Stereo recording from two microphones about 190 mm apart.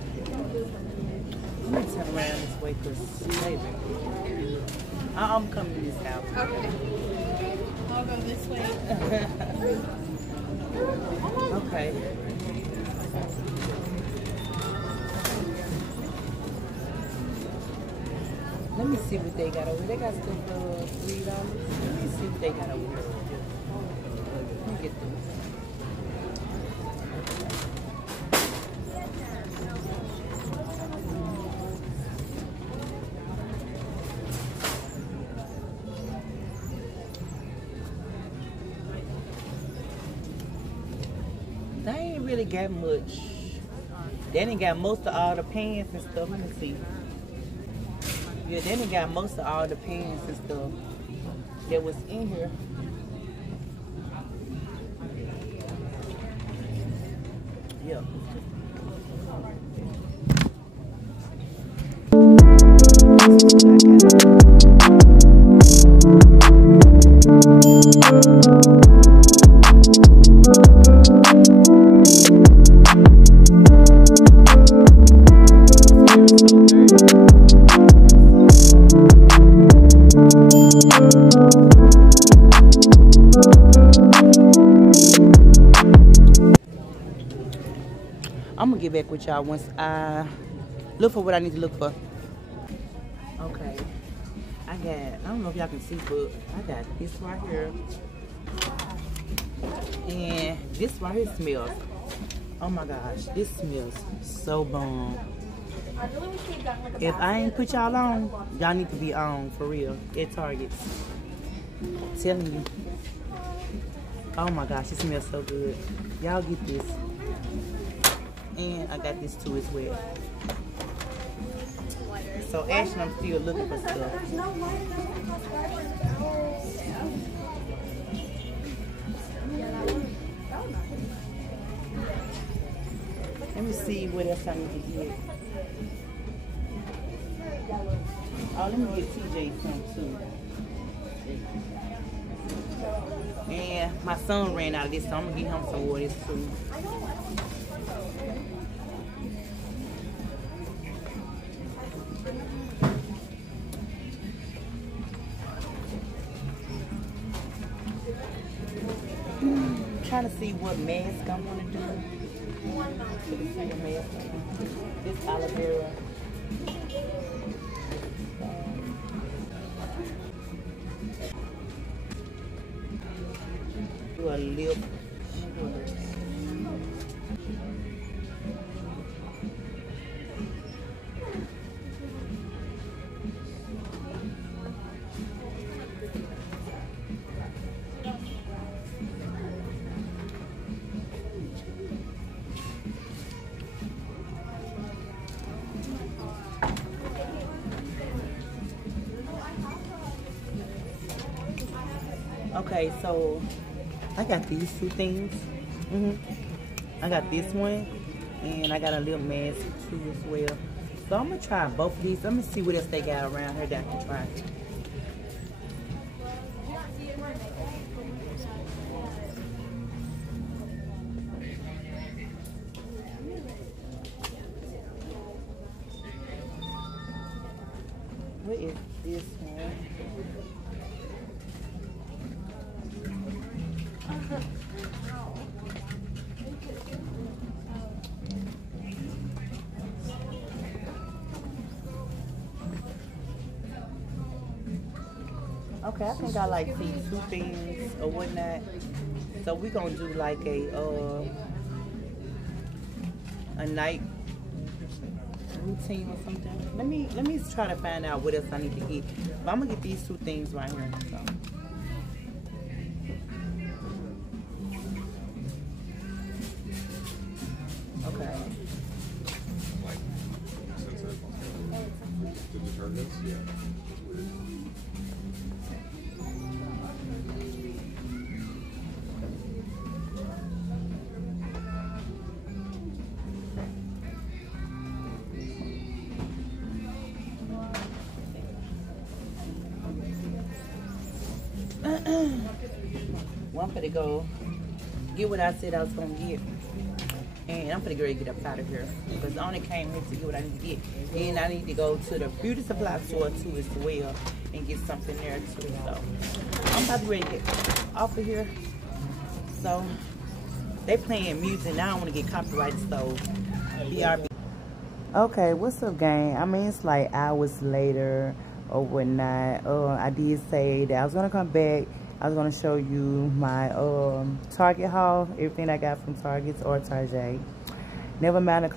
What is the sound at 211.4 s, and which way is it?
Speech, 15° left (ahead or behind).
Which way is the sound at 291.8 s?
5° right (ahead or behind).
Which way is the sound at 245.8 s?
5° right (ahead or behind).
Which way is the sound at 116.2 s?
15° left (ahead or behind).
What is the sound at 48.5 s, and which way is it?
Speech, 10° right (ahead or behind).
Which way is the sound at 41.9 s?
Centre (ahead or behind).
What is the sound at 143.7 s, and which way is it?
Speech, centre (ahead or behind).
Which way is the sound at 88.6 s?
5° left (ahead or behind).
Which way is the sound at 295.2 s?
Centre (ahead or behind).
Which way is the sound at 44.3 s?
5° right (ahead or behind).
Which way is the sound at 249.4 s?
Centre (ahead or behind).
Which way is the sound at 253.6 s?
Centre (ahead or behind).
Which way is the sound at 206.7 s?
10° left (ahead or behind).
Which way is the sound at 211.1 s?
10° left (ahead or behind).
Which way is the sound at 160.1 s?
Centre (ahead or behind).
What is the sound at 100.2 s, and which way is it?
Speech, centre (ahead or behind).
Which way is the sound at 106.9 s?
10° left (ahead or behind).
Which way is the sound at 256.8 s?
Centre (ahead or behind).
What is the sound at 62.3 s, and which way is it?
Music, centre (ahead or behind).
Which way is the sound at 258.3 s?
5° left (ahead or behind).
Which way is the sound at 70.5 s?
Centre (ahead or behind).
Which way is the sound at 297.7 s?
Centre (ahead or behind).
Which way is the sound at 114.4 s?
10° left (ahead or behind).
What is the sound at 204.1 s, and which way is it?
A woman's voice, 20° left (ahead or behind).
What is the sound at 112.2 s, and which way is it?
Speech, 20° left (ahead or behind).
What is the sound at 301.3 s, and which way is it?
Speech, centre (ahead or behind).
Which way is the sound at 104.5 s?
15° left (ahead or behind).